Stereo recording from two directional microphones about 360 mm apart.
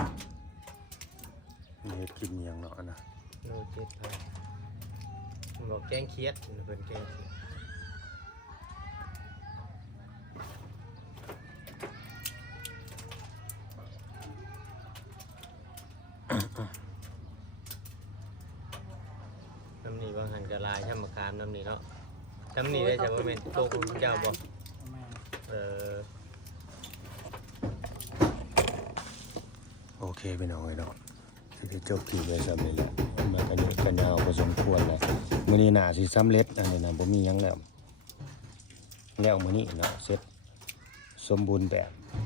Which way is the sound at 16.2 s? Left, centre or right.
Centre.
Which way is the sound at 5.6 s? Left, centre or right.
Right.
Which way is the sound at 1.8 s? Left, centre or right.
Centre.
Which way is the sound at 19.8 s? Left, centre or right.
Right.